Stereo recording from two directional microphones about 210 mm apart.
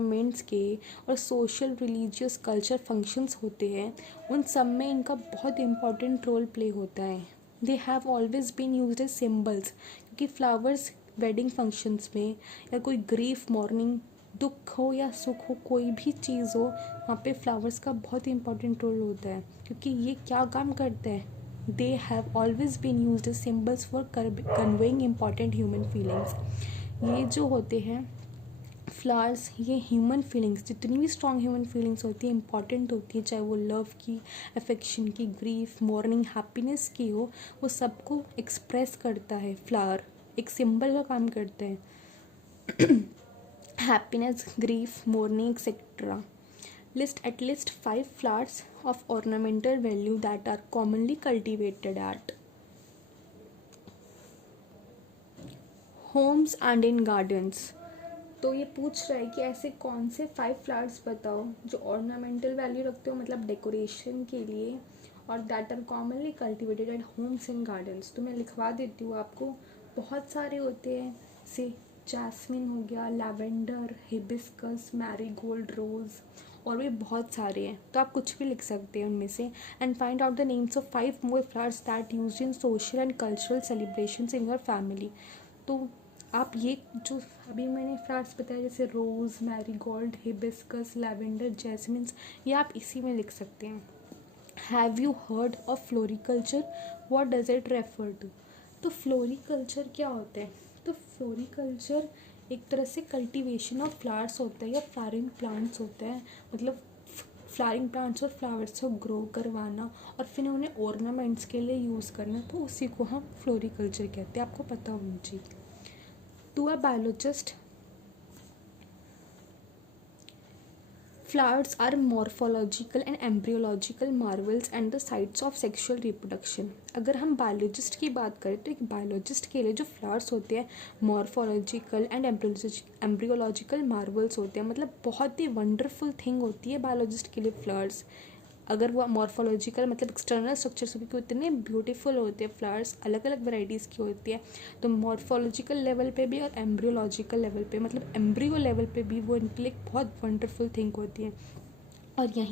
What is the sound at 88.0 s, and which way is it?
Speech, 45° left (ahead or behind).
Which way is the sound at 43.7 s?
40° left (ahead or behind).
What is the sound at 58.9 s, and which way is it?
Speech, 50° left (ahead or behind).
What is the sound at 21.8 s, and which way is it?
A woman's voice, 35° left (ahead or behind).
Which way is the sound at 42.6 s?
40° left (ahead or behind).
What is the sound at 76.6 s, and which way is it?
A woman's voice, 40° left (ahead or behind).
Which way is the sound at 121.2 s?
40° left (ahead or behind).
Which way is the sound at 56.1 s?
45° left (ahead or behind).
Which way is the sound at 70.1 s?
45° left (ahead or behind).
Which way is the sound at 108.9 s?
35° left (ahead or behind).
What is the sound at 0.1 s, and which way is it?
Speech, 40° left (ahead or behind).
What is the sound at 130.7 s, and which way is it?
Speech, 40° left (ahead or behind).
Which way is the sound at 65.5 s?
50° left (ahead or behind).